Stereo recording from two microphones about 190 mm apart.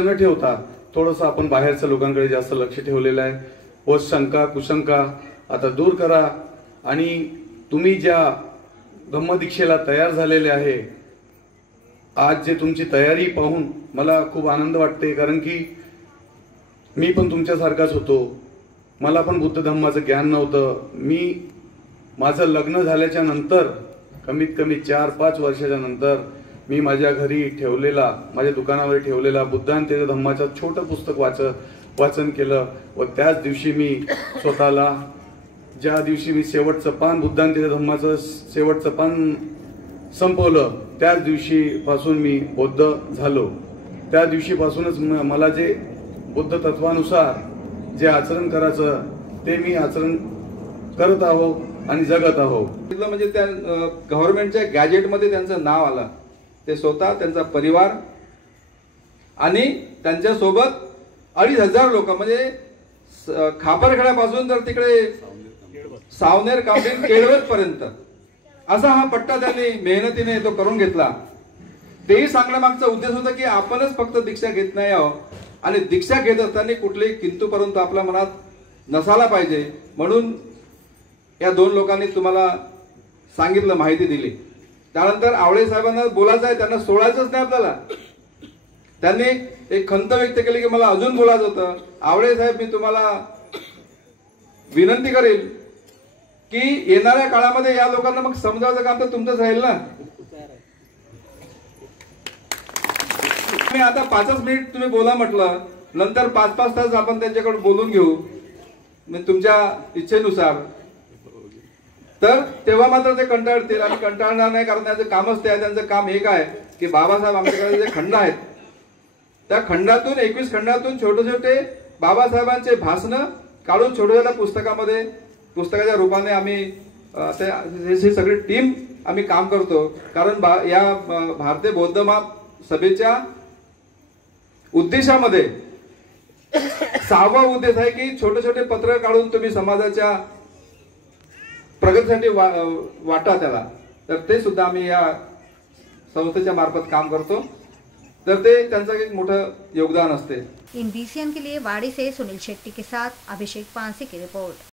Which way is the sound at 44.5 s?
55° left (ahead or behind).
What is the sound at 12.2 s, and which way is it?
A man's voice, 55° left (ahead or behind).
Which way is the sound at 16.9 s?
55° left (ahead or behind).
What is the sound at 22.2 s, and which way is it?
A man's voice, 50° left (ahead or behind).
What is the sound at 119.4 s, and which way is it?
A man's voice, 55° left (ahead or behind).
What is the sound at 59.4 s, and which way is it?
A man's voice, 55° left (ahead or behind).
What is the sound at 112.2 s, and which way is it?
A man's voice, 55° left (ahead or behind).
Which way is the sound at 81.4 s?
50° left (ahead or behind).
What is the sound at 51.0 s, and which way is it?
A man's voice, 55° left (ahead or behind).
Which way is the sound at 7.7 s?
55° left (ahead or behind).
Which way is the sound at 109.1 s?
55° left (ahead or behind).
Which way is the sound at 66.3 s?
55° left (ahead or behind).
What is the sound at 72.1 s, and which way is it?
A man's voice, 50° left (ahead or behind).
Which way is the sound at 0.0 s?
50° left (ahead or behind).